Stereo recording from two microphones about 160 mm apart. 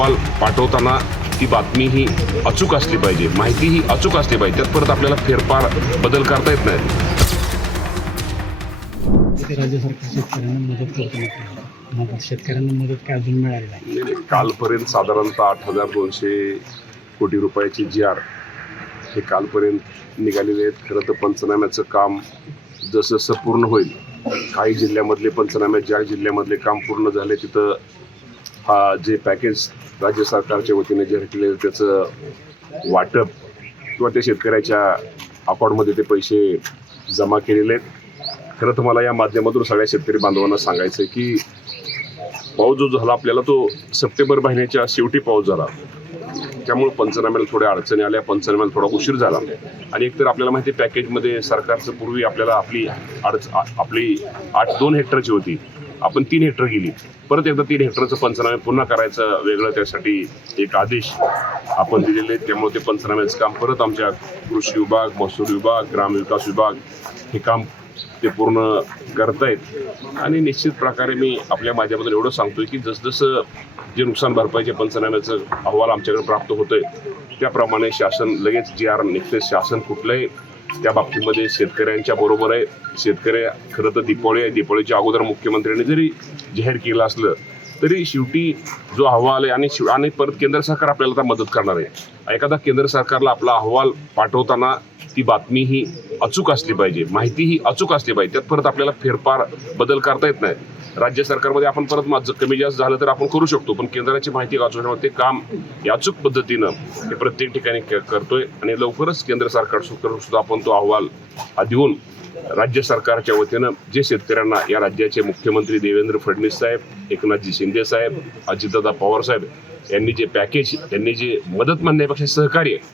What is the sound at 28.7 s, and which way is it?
Speech, 5° left (ahead or behind).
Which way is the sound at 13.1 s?
60° left (ahead or behind).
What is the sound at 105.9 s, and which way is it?
Speech, 5° left (ahead or behind).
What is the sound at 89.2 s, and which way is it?
Speech, 5° left (ahead or behind).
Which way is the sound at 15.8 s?
30° left (ahead or behind).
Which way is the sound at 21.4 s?
15° left (ahead or behind).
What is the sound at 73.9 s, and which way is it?
Speech, 40° left (ahead or behind).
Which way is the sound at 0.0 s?
Centre (ahead or behind).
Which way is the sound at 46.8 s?
10° left (ahead or behind).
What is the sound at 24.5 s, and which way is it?
Speech, 15° left (ahead or behind).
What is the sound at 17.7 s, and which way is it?
Speech, 35° left (ahead or behind).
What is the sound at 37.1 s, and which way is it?
Speech, 10° left (ahead or behind).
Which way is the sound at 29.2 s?
15° left (ahead or behind).